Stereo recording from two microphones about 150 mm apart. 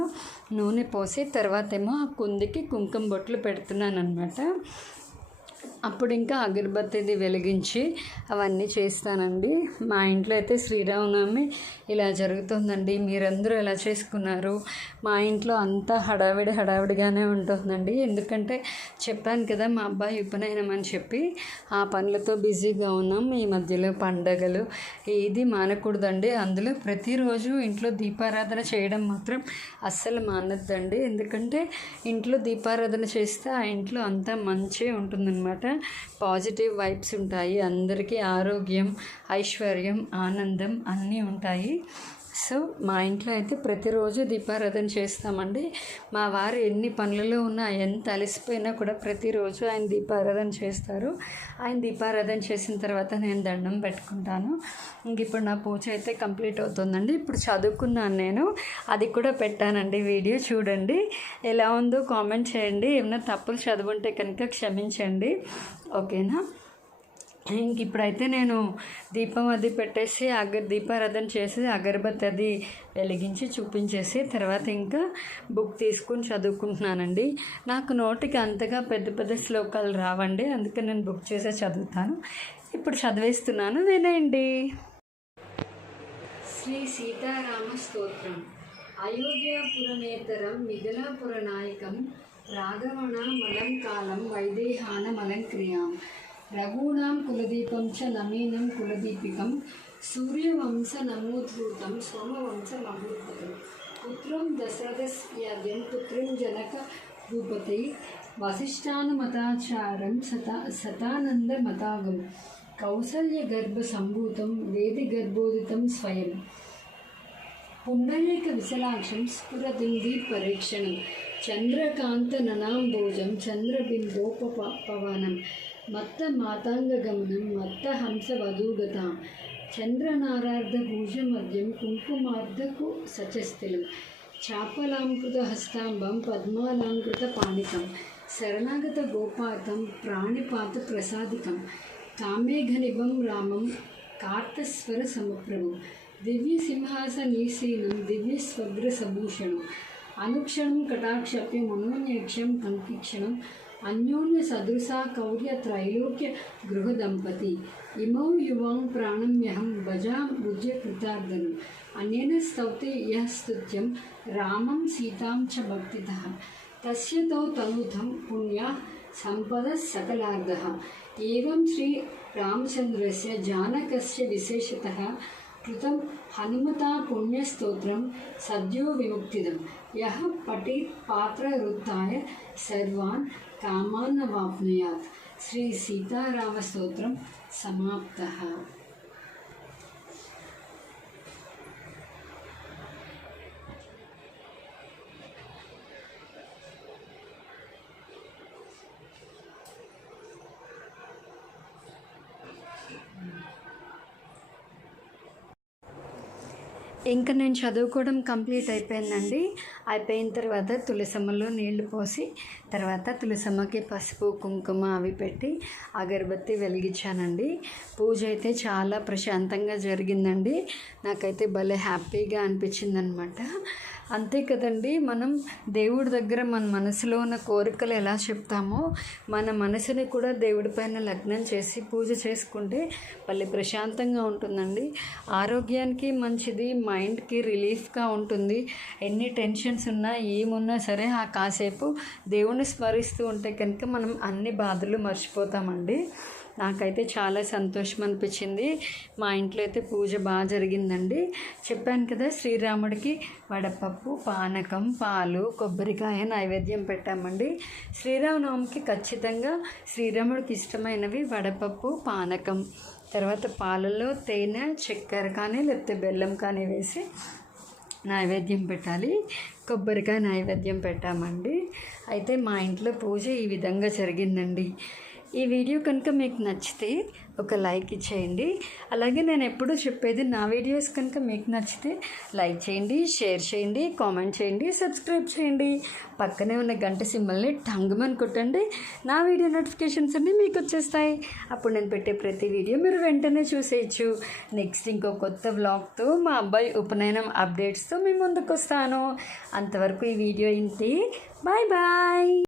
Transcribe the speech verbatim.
నూనె పోసి తర్వాత ఏమో ఆ కుందికి కుంకుమ బొట్లు పెడుతున్నాను అనమాట. అప్పుడు ఇంకా అగరబత్తిది వెలిగించి అవన్నీ చేస్తానండి. మా ఇంట్లో అయితే శ్రీరామనవమి ఇలా జరుగుతుందండి. మీరందరూ ఎలా చేసుకున్నారు? మా ఇంట్లో అంతా హడావిడి హడావిడిగానే ఉంటుందండి. ఎందుకంటే చెప్పాను కదా మా అబ్బాయి ఉపనయనం అని చెప్పి ఆ పనులతో బిజీగా ఉన్నాం. ఈ మధ్యలో పండగలు ఏది మానకూడదండి. అందులో ప్రతిరోజు ఇంట్లో దీపారాధన చేయడం మాత్రం అస్సలు మానద్దండి. ఎందుకంటే ఇంట్లో దీపారాధన చేస్తే ఆ ఇంట్లో అంతా మంచిగా ఉంటుందన్నమాట. పాజిటివ్ వైబ్స్ ఉంటాయి, అందరికీ ఆరోగ్యం, ఐశ్వర్యం, ఆనందం అన్నీ ఉంటాయి. సో మా ఇంట్లో అయితే ప్రతిరోజు దీపారాధన చేస్తామండి. మా వారు ఎన్ని పనులలో ఉన్నా, ఎంత అలసిపోయినా కూడా ప్రతిరోజు ఆయన దీపారాధన చేస్తారు. ఆయన దీపారాధన చేసిన తర్వాత నేను దండం పెట్టుకుంటాను. ఇంక ఇప్పుడు నా పూజ అయితే కంప్లీట్ అవుతుందండి. ఇప్పుడు చదువుకున్నాను నేను, అది కూడా పెట్టానండి వీడియో, చూడండి. ఎలా ఉందో కామెంట్ చేయండి. ఏమైనా తప్పులు చదువుంటే కనుక క్షమించండి, ఓకేనా? ఇంక ఇప్పుడైతే నేను దీపం అది పెట్టేసి అగ దీపారాధన చేసి అగరబత్తి అది వెలిగించి చూపించేసి తర్వాత ఇంకా బుక్ తీసుకుని చదువుకుంటున్నానండి. నాకు నోటికి అంతగా పెద్ద పెద్ద శ్లోకాలు రావండి, అందుకే నేను బుక్ చేసే చదువుతాను. ఇప్పుడు చదివేస్తున్నాను, వినండి. శ్రీ సీతారామ స్తోత్రం. అయోధ్యాపురనేతరం మిథిలాపుర నాయకం రాఘవణ మలంకాలం వైదేహాన మలంక్రియాం రఘూణాం కులదీపం చ నమీనం కులదీపికం సూర్యవంశ నమోద్భూతం సోమవంశ నమోద్భూతం పుత్రం దశరథస్యాద్యం పుత్రం జనక భూపతి వశిష్ఠానుమతాచారం సతా సతానంద మతాగం కౌసల్య గర్భ సంభూతం వేది గర్భోదితం స్వయం పుండరీక విశలాక్షం స్ఫురదింది పరీక్షణం చంద్రకాంత ననాంబోజం చంద్రబింబోప పవనం మత్త మాతాంగగమనం మత్త హంస వధూగత చంద్రనారార్ధ భూజమద్యం కుంకుమార్ధకు సచస్థిలం చాపలాంకృత హస్తాంబం పద్మాలాంకృత పాణికం శరణాగత గోపాతం ప్రాణిపాత ప్రసాదికం కామేఘనిభం రామం కార్తస్వర సమప్రభం దివ్య సింహాసనీసీనం దివ్య స్వగ్ర సభూషణం అనుక్షణం కటాక్షప్యం మనోన్యక్షం కంకిక్షణం అన్యోన్య సదృశా కౌర్య త్రైలోక్య గృహ దంపతి ఇమౌ యువాం ప్రాణమ్యహం భజా భుజ్య కృతార్థనం అన్యేన స్తౌతే యః స్తుత్యం రామం సీతాం చ భక్తితః తస్య తౌ తనుతం పుణ్య संपद सकलार्धः। एवं श्री रामचंद्रस्य जानकस्य विशेषतः कृतं हनुमता पुण्यस्तोत्रं सद्यो विमुक्तिदं। यः पठेत् पात्रवृत्ताय सर्वान् कामान् वाप्नुयात्। श्री सीताराम स्तोत्रं समाप्तः। ఇంకా నేను చదువుకోవడం కంప్లీట్ అయిపోయిందండి. అయిపోయిన తర్వాత తులసమ్మలో నీళ్లు పోసి తర్వాత తులసమ్మకి పసుపు కుంకుమ అవి పెట్టి అగరబత్తి వెలిగించానండి. పూజ అయితే చాలా ప్రశాంతంగా జరిగిందండి. నాకైతే భలే హ్యాపీగా అనిపించిందనమాట. అంతే కదండి, మనం దేవుడి దగ్గర మన మనసులో ఉన్న కోరికలు ఎలా చెప్తామో మన మనసుని కూడా దేవుడి పైన లగ్నం చేసి పూజ చేసుకుంటే భలే ప్రశాంతంగా ఉంటుందండి. ఆరోగ్యానికి మంచిది, మైండ్కి రిలీఫ్గా ఉంటుంది. ఎన్ని టెన్షన్స్ ఉన్నా ఏమున్నా సరే ఆ కాసేపు దేవుణ్ణి స్మరిస్తూ ఉంటే కనుక మనం అన్ని బాధలు మర్చిపోతామండి. నాకైతే చాలా సంతోషం అనిపించింది. మా ఇంట్లో అయితే పూజ బాగా జరిగిందండి. చెప్పాను కదా, శ్రీరాముడికి వడపప్పు, పానకం, పాలు, కొబ్బరికాయ నైవేద్యం పెట్టామండి. శ్రీరామనవమికి ఖచ్చితంగా శ్రీరాముడికి ఇష్టమైనవి వడపప్పు, పానకం, తర్వాత పాలల్లో తేనె, చక్కెర కానీ లేకపోతే బెల్లం కానీ వేసి నైవేద్యం పెట్టాలి. కొబ్బరికాయ నైవేద్యం పెట్టామండి. అయితే మా ఇంట్లో పూజ ఈ విధంగా జరిగిందండి. ఈ వీడియో కనుక మీకు నచ్చితే ఒక లైక్ ఇచ్చేయండి. అలాగే నేను ఎప్పుడూ చెప్పేది, నా వీడియోస్ కనుక మీకు నచ్చితే లైక్ చేయండి, షేర్ చేయండి, కామెంట్ చేయండి, సబ్స్క్రైబ్ చేయండి. పక్కనే ఉన్న గంట సింబల్ని టంగుమని కొట్టండి. నా వీడియో నోటిఫికేషన్స్ అన్నీ మీకు వచ్చేస్తాయి. అప్పుడు నేను పెట్టే ప్రతి వీడియో మీరు వెంటనే చూసేయచ్చు. నెక్స్ట్ ఇంకో కొత్త వ్లాగ్తో, మా అబ్బాయి ఉపనయనం అప్డేట్స్తో మీ ముందుకు వస్తాను. అంతవరకు ఈ వీడియో ఇంతే. Bye bye.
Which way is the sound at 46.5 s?
5° left (ahead or behind).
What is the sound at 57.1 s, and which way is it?
A woman's voice, 15° left (ahead or behind).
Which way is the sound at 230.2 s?
10° left (ahead or behind).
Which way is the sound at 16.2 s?
30° right (ahead or behind).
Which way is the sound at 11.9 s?
5° right (ahead or behind).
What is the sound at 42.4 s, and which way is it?
A woman's voice, 5° right (ahead or behind).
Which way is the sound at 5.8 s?
5° left (ahead or behind).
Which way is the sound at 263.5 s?
Centre (ahead or behind).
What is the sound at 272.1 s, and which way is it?
A woman's voice, 25° left (ahead or behind).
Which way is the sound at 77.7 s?
Centre (ahead or behind).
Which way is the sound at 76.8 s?
5° right (ahead or behind).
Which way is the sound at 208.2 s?
15° left (ahead or behind).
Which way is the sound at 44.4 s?
Centre (ahead or behind).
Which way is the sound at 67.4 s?
10° left (ahead or behind).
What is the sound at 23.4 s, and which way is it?
A woman's voice, 15° right (ahead or behind).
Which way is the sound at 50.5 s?
Centre (ahead or behind).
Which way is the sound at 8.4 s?
15° right (ahead or behind).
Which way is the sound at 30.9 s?
15° left (ahead or behind).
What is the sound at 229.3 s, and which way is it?
A woman's voice, 5° left (ahead or behind).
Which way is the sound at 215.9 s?
10° left (ahead or behind).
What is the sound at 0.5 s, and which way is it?
A woman's voice, 5° left (ahead or behind).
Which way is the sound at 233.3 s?
5° left (ahead or behind).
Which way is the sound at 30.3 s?
30° left (ahead or behind).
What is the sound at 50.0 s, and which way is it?
A woman's voice, 15° right (ahead or behind).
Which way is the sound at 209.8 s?
5° left (ahead or behind).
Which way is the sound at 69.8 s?
10° left (ahead or behind).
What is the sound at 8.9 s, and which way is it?
A woman's voice, 25° right (ahead or behind).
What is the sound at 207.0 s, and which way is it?
A woman's voice, centre (ahead or behind).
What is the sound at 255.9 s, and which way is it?
A woman's voice, 10° right (ahead or behind).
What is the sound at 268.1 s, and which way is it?
Speech, 5° left (ahead or behind).